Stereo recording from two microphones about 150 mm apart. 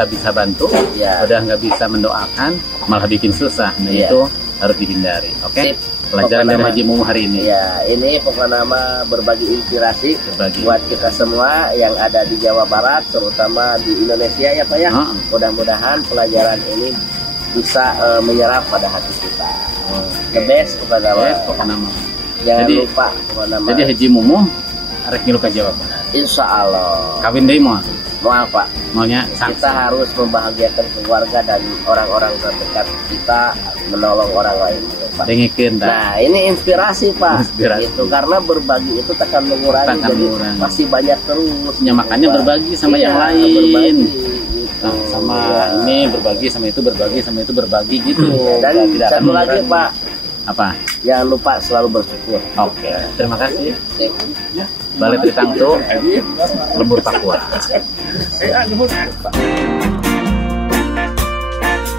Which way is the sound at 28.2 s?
20° right (ahead or behind).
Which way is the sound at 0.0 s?
5° left (ahead or behind).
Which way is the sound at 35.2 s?
Centre (ahead or behind).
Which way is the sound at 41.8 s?
Centre (ahead or behind).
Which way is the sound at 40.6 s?
20° right (ahead or behind).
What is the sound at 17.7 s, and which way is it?
Speech, 20° right (ahead or behind).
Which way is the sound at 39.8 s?
Centre (ahead or behind).